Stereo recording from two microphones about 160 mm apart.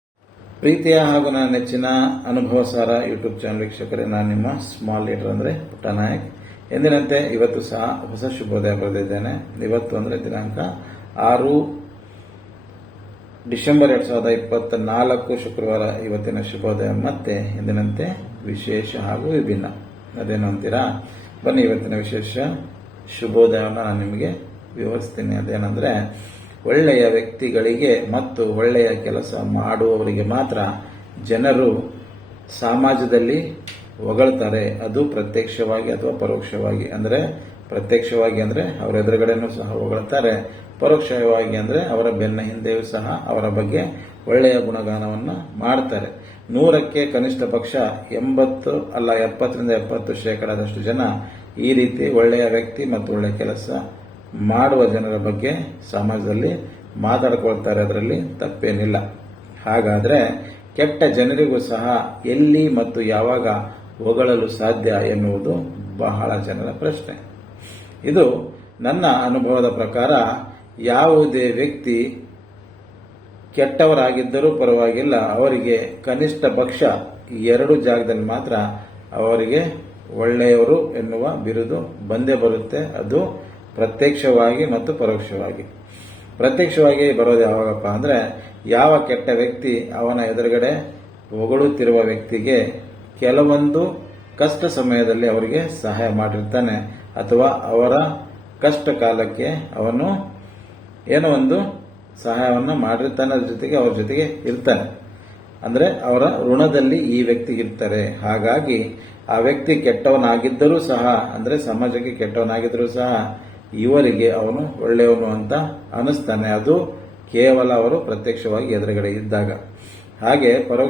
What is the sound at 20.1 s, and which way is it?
A man's voice, 10° right (ahead or behind).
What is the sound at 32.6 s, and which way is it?
A man's voice, 15° right (ahead or behind).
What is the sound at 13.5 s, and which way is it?
A man's voice, 10° right (ahead or behind).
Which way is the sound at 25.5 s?
15° right (ahead or behind).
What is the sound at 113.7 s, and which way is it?
A man's voice, 15° right (ahead or behind).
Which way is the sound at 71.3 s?
15° right (ahead or behind).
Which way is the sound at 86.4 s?
10° right (ahead or behind).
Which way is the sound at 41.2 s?
15° right (ahead or behind).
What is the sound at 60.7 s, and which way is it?
A man's voice, 15° right (ahead or behind).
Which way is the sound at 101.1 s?
15° right (ahead or behind).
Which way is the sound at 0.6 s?
10° right (ahead or behind).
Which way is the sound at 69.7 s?
15° right (ahead or behind).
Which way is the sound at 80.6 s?
15° right (ahead or behind).